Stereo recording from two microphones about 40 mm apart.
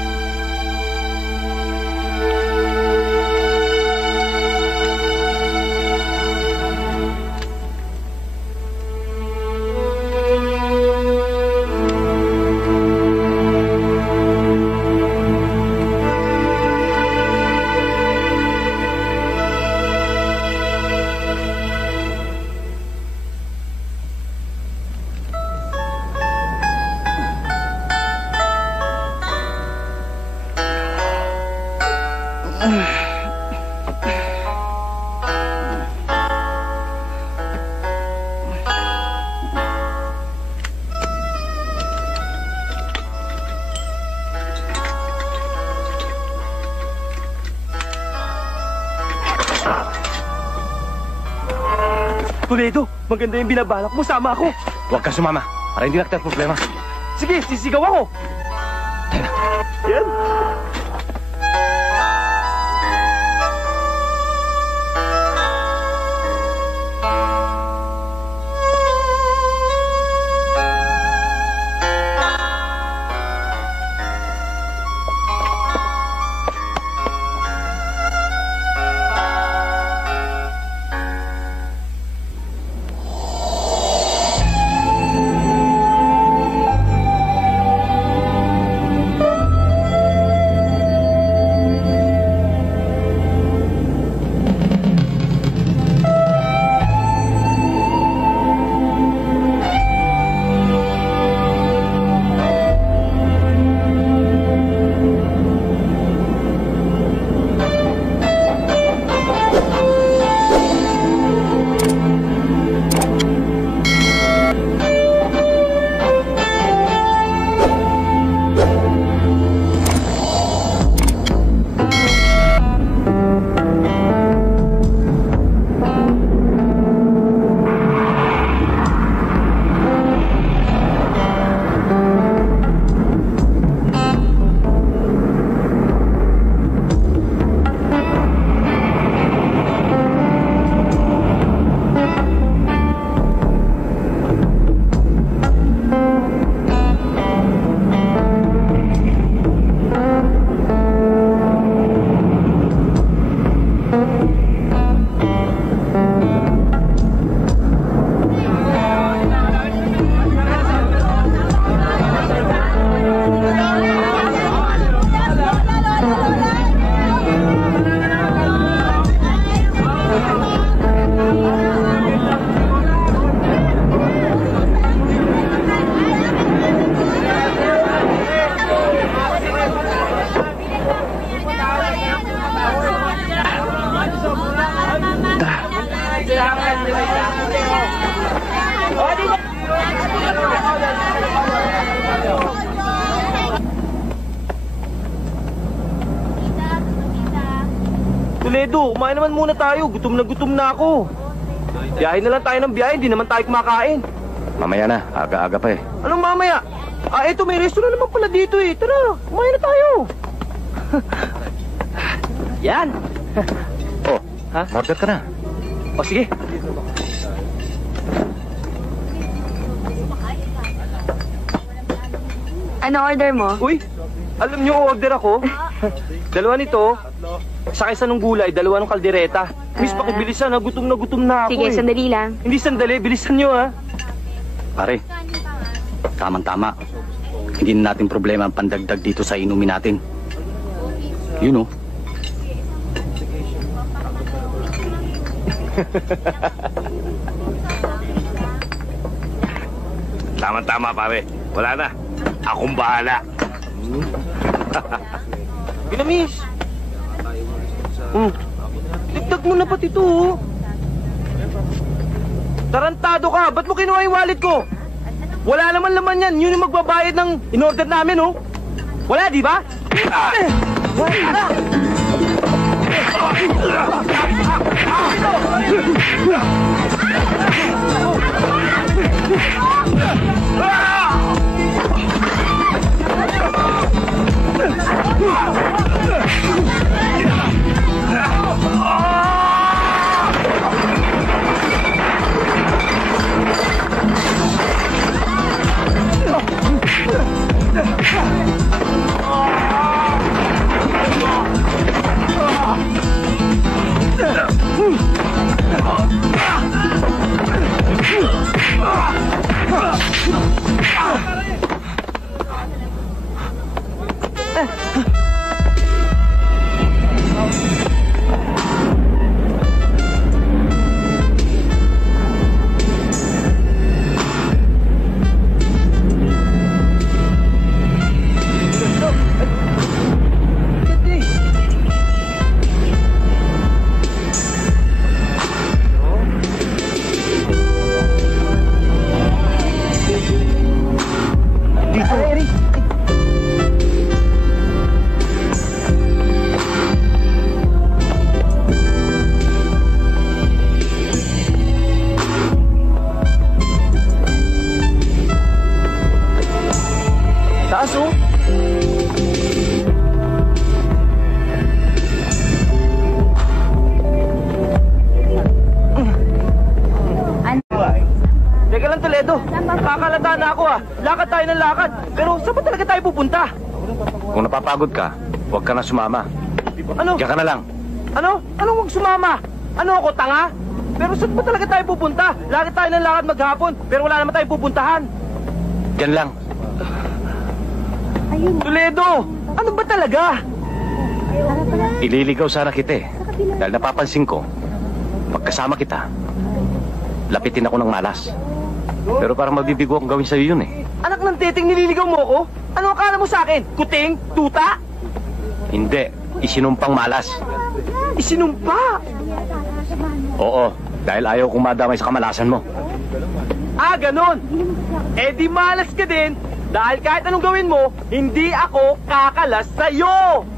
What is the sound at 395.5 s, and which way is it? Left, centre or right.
Speech, centre.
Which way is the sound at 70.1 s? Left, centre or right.
Right.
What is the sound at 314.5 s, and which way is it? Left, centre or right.
Music, right.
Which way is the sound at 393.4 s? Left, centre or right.
Right.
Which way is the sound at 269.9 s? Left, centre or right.
Centre.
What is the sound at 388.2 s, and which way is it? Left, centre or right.
A man's voice, right.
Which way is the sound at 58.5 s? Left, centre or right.
Right.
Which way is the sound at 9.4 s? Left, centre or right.
Right.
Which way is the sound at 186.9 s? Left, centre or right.
Right.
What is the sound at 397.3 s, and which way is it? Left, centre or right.
A man's voice, right.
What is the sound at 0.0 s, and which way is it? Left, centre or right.
Music, right.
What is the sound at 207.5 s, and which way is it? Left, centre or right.
A man's voice, right.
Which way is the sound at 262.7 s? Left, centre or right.
Right.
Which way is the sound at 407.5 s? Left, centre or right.
Right.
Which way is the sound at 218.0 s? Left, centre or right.
Centre.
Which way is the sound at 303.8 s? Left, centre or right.
Centre.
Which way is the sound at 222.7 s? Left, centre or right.
Right.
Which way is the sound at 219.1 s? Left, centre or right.
Right.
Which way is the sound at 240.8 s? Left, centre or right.
Right.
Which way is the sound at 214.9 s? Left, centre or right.
Right.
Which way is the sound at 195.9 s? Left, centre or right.
Right.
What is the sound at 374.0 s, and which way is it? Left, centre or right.
Speech, right.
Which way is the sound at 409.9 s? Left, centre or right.
Right.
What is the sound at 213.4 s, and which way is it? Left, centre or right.
Music, right.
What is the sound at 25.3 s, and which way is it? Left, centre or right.
Music, right.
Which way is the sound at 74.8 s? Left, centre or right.
Right.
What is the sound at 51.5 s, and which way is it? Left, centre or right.
Speech, centre.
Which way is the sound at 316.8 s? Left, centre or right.
Right.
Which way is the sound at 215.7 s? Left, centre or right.
Right.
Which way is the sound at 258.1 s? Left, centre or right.
Right.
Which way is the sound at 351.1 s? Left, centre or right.
Right.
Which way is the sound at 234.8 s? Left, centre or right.
Right.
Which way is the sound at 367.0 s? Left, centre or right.
Right.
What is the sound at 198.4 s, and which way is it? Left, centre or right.
A man's voice, right.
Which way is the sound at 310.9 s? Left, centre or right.
Centre.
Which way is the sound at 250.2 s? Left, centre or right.
Right.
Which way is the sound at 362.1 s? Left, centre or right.
Right.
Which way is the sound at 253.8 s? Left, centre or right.
Centre.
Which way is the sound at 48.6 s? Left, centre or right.
Right.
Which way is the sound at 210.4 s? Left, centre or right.
Centre.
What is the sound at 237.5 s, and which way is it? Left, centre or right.
Speech, right.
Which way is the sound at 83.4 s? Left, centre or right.
Right.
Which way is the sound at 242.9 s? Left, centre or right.
Right.